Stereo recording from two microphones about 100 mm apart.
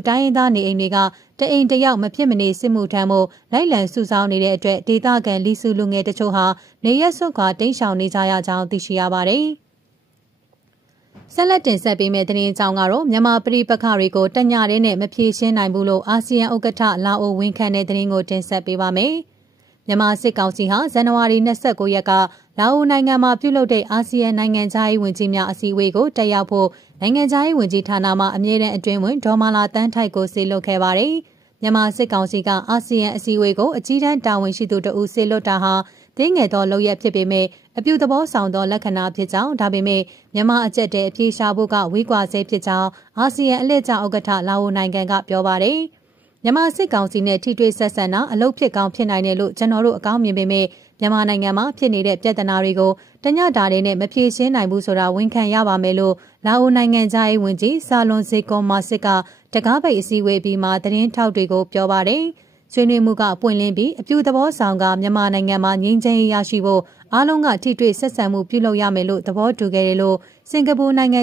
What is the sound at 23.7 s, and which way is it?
Speech, 35° right (ahead or behind).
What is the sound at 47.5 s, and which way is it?
A woman's voice, 35° right (ahead or behind).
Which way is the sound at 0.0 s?
35° right (ahead or behind).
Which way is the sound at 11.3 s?
35° right (ahead or behind).